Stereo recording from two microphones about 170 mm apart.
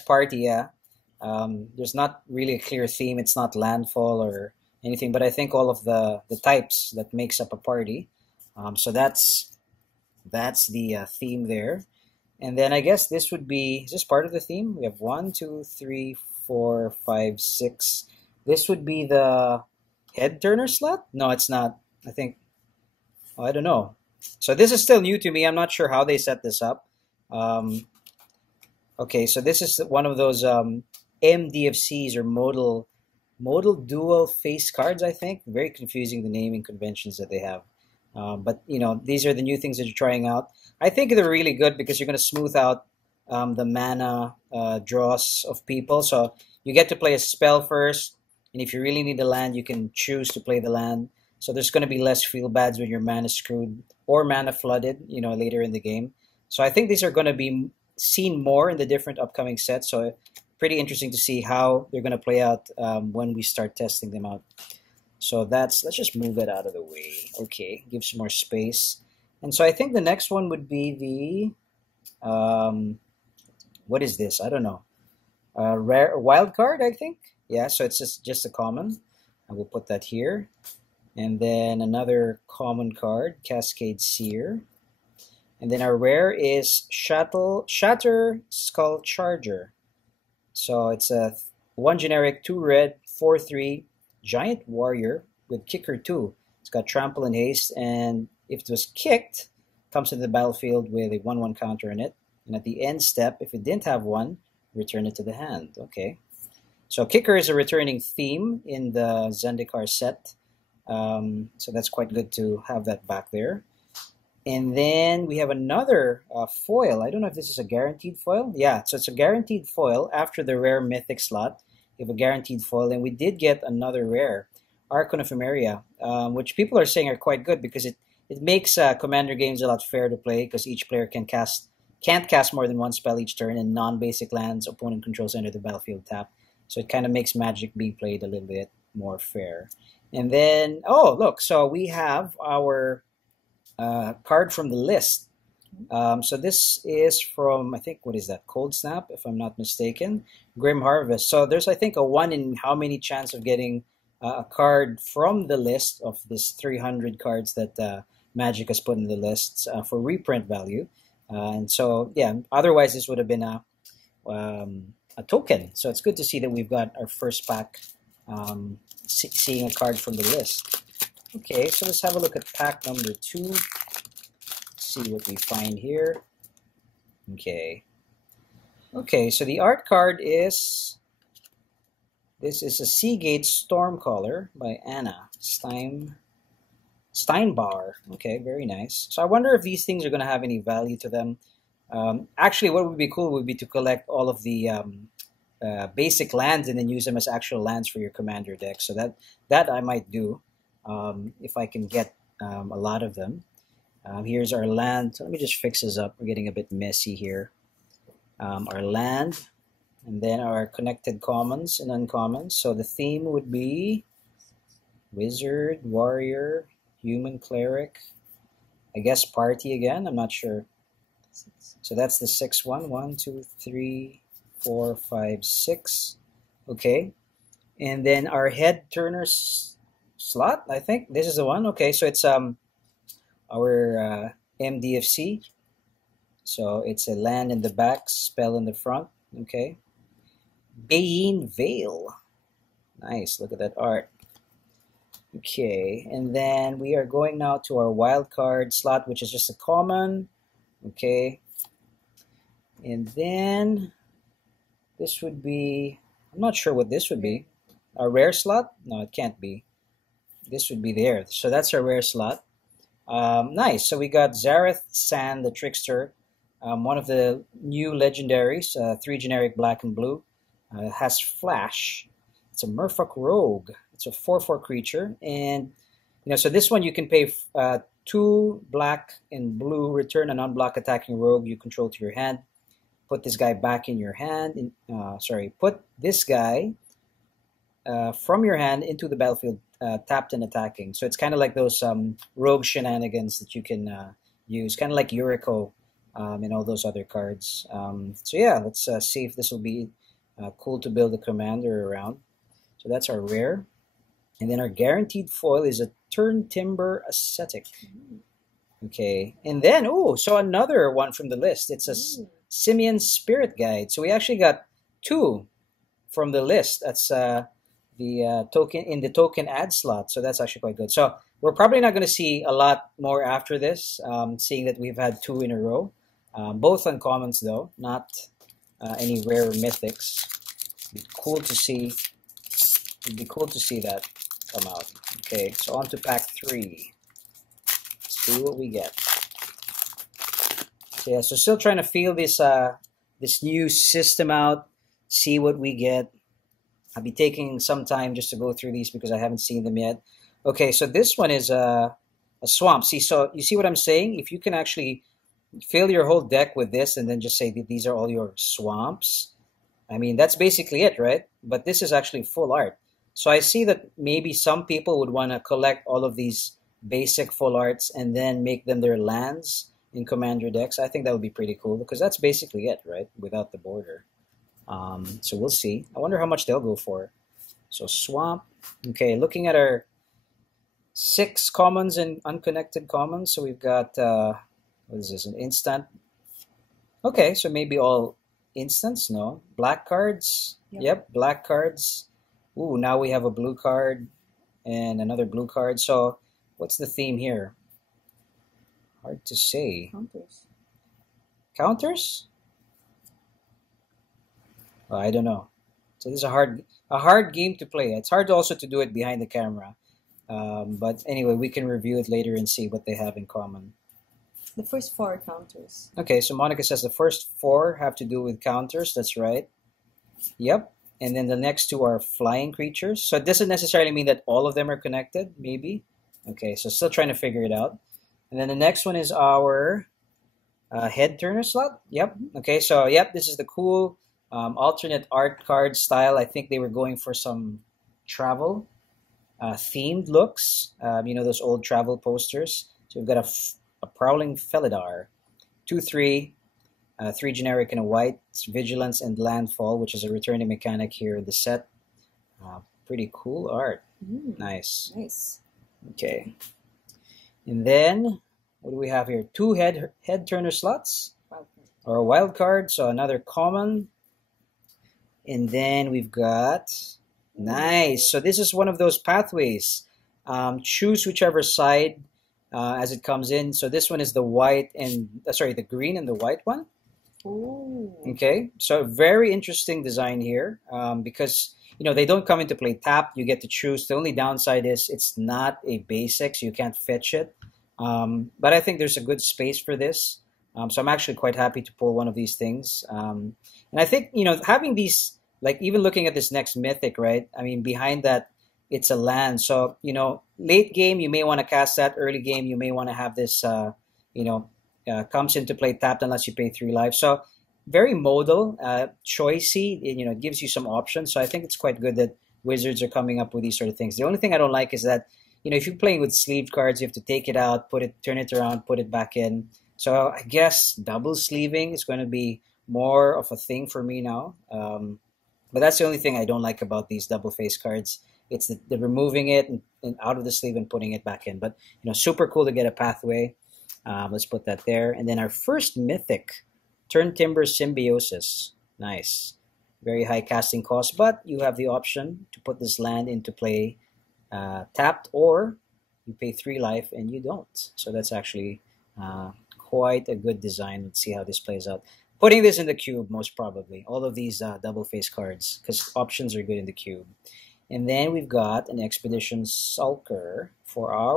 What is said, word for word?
party, yeah. Um, there's not really a clear theme. It's not landfall or anything, but I think all of the, the types that makes up a party. Um, so that's that's the uh, theme there. And then I guess this would be, is this part of the theme? We have one, two, three, four, five, six. This would be the head turner slot? No, it's not. I think, oh, I don't know. So this is still new to me. I'm not sure how they set this up. Um, okay, so this is one of those um, M D F Cs or modal modal dual face cards, I think. Very confusing, the naming conventions that they have. Um, but, you know, these are the new things that you're trying out. I think they're really good because you're going to smooth out um, the mana uh, draws of people. So you get to play a spell first, and if you really need a land, you can choose to play the land. So there's going to be less feel bads when your mana screwed or mana flooded, you know, later in the game. So I think these are going to be seen more in the different upcoming sets. So pretty interesting to see how they're going to play out um, when we start testing them out. So that's, let's just move that out of the way. Okay, give some more space. And so I think the next one would be the, um, what is this? I don't know. Uh, rare wild card, I think. Yeah, so it's just, just a common. I will put that here. And then another common card, Cascade Seer. And then our rare is Shatter, Shatter Skull Charger. So it's a one generic, two red, four three giant warrior with kicker two. It's got trample and haste, and if it was kicked, comes into the battlefield with a one one counter in it. And at the end step, if it didn't have one, return it to the hand. Okay. So kicker is a returning theme in the Zendikar set. Um, so that's quite good to have that back there. And then we have another uh, foil. I don't know if this is a guaranteed foil. Yeah, so it's a guaranteed foil after the rare mythic slot. You have a guaranteed foil, and we did get another rare, Archon of Emeria, um, which people are saying are quite good because it it makes uh, Commander games a lot fair to play because each player can cast can't cast more than one spell each turn, and non-basic lands opponent controls enter the battlefield tap. So it kind of makes Magic being played a little bit more fair. And then, oh look, so we have our uh, card from the list. Um, so this is from, I think, what is that? Cold Snap, if I'm not mistaken. Grim Harvest. So there's, I think, a one in how many chance of getting uh, a card from the list of this three hundred cards that uh, Magic has put in the lists uh, for reprint value. Uh, and so, yeah, otherwise this would have been a, um, a token. So it's good to see that we've got our first pack um, see seeing a card from the list. Okay, so let's have a look at pack number two. See what we find here. Okay. Okay, so the art card is, this is a Seagate Stormcaller by Anna Stein, Steinbauer. Okay, very nice. So I wonder if these things are going to have any value to them. Um, actually, what would be cool would be to collect all of the um, uh, basic lands and then use them as actual lands for your commander deck. So that, that I might do um, if I can get um, a lot of them. Um, here's our land. So let me just fix this up. We're getting a bit messy here. Um, our land, and then our connected commons and uncommons. So the theme would be Wizard, Warrior, Human Cleric, I guess Party again. I'm not sure. So that's the sixth one. One, two, three, four, five, six. Okay. And then our head turner slot, I think. This is the one. Okay, so it's um. our uh, M D F C. So it's a land in the back, spell in the front. Okay. Bayeen Veil. Nice, look at that art. Okay, and then we are going now to our wild card slot, which is just a common. Okay. And then this would be, I'm not sure what this would be. A rare slot? No, it can't be. This would be there. So that's our rare slot. Um, nice. So we got Zareth San, the Trickster, um, one of the new legendaries, uh, three generic black and blue. Uh, has Flash. It's a Merfolk Rogue. It's a four four creature, and you know, so this one you can pay uh, two black and blue, return an unblock attacking rogue you control to your hand. Put this guy back in your hand. In, uh, sorry, put this guy uh, from your hand into the battlefield, uh, tapped and attacking. So it's kind of like those um, rogue shenanigans that you can uh, use, kind of like Yuriko um, and all those other cards. Um, so yeah, let's uh, see if this will be uh, cool to build a commander around. So that's our rare. And then our guaranteed foil is a Turn Timber Ascetic. Okay, and then, oh, so another one from the list. It's a Ooh. Simian Spirit Guide. So we actually got two from the list. That's uh, the uh, token in the token ad slot. So that's actually quite good. So we're probably not going to see a lot more after this, um, seeing that we've had two in a row. Um, both uncommons, though, not uh, any rare mythics. It'd be cool to see. It'd be cool to see that come out. Okay, so on to pack three. Let's see what we get. So yeah, so still trying to feel this uh this new system out, see what we get. I'll be taking some time just to go through these because I haven't seen them yet. Okay, so this one is a a swamp. See, so you see what I'm saying? If you can actually fill your whole deck with this and then just say that these are all your swamps, I mean, that's basically it, right? But this is actually full art. So I see that maybe some people would want to collect all of these basic full arts and then make them their lands in Commander decks. I think that would be pretty cool because that's basically it, right? Without the border. Um, so we'll see. I wonder how much they'll go for. So swamp. Okay, looking at our six commons and unconnected commons. So we've got, uh, what is this, an instant? Okay, so maybe all instants, no? Black cards. Yep, yep, black cards. Ooh, now we have a blue card and another blue card. So what's the theme here? Hard to say. Counters. Counters? Oh, I don't know. So this is a hard, a hard game to play. It's hard also to do it behind the camera. Um, but anyway, we can review it later and see what they have in common. The first four counters. Okay, so Monica says the first four have to do with counters. That's right. Yep. And then the next two are flying creatures. So it doesn't necessarily mean that all of them are connected, maybe. Okay, so still trying to figure it out. And then the next one is our uh, head turner slot. Yep. Okay, so yep, this is the cool um, alternate art card style. I think they were going for some travel uh, themed looks. Um, you know, those old travel posters. So we've got a, a Prowling Felidar. two three. Uh, three generic and a white. It's Vigilance and Landfall, which is a returning mechanic here in the set. Uh, pretty cool art. Mm, nice. Nice. Okay. And then, what do we have here? Two head head turner slots. Or a wild card, so another common. And then we've got, nice. So this is one of those pathways. Um, choose whichever side uh, as it comes in. So this one is the white and, uh, sorry, the green and the white one. Ooh. Okay, so very interesting design here um, because, you know, they don't come into play tapped. You get to choose. The only downside is it's not a basic, so you can't fetch it. Um, but I think there's a good space for this. Um, so I'm actually quite happy to pull one of these things. Um, and I think, you know, having these, like even looking at this next mythic, right? I mean, behind that, it's a land. So, you know, late game, you may want to cast that. Early game, you may want to have this, uh, you know, Uh, comes into play tapped unless you pay three lives. So very modal, uh, choicey, you know, it gives you some options. So I think it's quite good that Wizards are coming up with these sort of things. The only thing I don't like is that, you know, if you're playing with sleeved cards, you have to take it out, put it, turn it around, put it back in. So I guess double sleeving is going to be more of a thing for me now. Um, but that's the only thing I don't like about these double face cards. It's the, the removing it and, and out of the sleeve and putting it back in. But, you know, super cool to get a pathway. Um, let's put that there. And then our first mythic, Turn Timber Symbiosis. Nice. Very high casting cost, but you have the option to put this land into play uh, tapped, or you pay three life and you don't. So that's actually uh, quite a good design. Let's see how this plays out. Putting this in the cube, most probably. All of these uh, double face cards, because options are good in the cube. And then we've got an Expedition Sulker for our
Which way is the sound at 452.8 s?
5° left (ahead or behind).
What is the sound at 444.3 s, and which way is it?
Speech, 5° left (ahead or behind).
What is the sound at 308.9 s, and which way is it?
Speech, 5° left (ahead or behind).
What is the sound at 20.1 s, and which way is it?
Speech, 5° right (ahead or behind).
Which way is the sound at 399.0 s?
5° left (ahead or behind).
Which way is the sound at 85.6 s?
Centre (ahead or behind).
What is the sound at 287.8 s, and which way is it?
Speech, 5° left (ahead or behind).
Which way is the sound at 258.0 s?
Centre (ahead or behind).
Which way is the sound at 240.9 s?
Centre (ahead or behind).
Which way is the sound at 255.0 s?
10° right (ahead or behind).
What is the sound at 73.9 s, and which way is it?
Speech, 10° right (ahead or behind).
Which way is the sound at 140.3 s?
5° left (ahead or behind).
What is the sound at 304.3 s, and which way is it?
Speech, centre (ahead or behind).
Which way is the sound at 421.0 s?
5° left (ahead or behind).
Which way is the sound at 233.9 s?
Centre (ahead or behind).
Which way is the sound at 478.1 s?
Centre (ahead or behind).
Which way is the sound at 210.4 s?
5° left (ahead or behind).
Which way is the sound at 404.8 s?
5° left (ahead or behind).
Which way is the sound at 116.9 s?
5° right (ahead or behind).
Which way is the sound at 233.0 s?
Centre (ahead or behind).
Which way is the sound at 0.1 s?
Centre (ahead or behind).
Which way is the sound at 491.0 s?
10° left (ahead or behind).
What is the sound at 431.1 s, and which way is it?
Speech, 5° right (ahead or behind).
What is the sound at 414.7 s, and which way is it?
Speech, 35° right (ahead or behind).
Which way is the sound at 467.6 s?
Centre (ahead or behind).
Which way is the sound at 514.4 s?
5° left (ahead or behind).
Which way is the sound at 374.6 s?
Centre (ahead or behind).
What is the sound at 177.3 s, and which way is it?
Speech, centre (ahead or behind).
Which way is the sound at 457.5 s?
5° left (ahead or behind).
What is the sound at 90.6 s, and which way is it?
Speech, centre (ahead or behind).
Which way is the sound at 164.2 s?
Centre (ahead or behind).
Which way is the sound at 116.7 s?
25° right (ahead or behind).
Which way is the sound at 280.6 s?
5° left (ahead or behind).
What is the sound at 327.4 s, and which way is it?
Speech, 5° left (ahead or behind).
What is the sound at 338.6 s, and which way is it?
Crumpling, 5° left (ahead or behind).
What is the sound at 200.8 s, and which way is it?
Speech, 10° right (ahead or behind).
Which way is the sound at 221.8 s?
Centre (ahead or behind).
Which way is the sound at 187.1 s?
Centre (ahead or behind).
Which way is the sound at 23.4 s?
Centre (ahead or behind).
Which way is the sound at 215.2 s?
Centre (ahead or behind).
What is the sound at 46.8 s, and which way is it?
Speech, 5° left (ahead or behind).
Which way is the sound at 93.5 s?
Centre (ahead or behind).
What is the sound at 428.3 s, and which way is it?
Speech, 10° right (ahead or behind).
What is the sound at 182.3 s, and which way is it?
Speech, 5° left (ahead or behind).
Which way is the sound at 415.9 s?
Centre (ahead or behind).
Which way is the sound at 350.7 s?
5° left (ahead or behind).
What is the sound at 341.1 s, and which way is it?
Speech, 15° left (ahead or behind).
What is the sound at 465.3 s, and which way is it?
Speech, 5° left (ahead or behind).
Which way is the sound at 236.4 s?
Centre (ahead or behind).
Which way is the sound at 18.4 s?
15° right (ahead or behind).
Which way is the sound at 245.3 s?
Centre (ahead or behind).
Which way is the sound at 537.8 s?
5° left (ahead or behind).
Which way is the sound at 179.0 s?
Centre (ahead or behind).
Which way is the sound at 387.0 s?
Centre (ahead or behind).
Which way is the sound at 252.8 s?
Centre (ahead or behind).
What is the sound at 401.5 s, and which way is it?
Speech, 5° left (ahead or behind).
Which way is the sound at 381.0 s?
5° right (ahead or behind).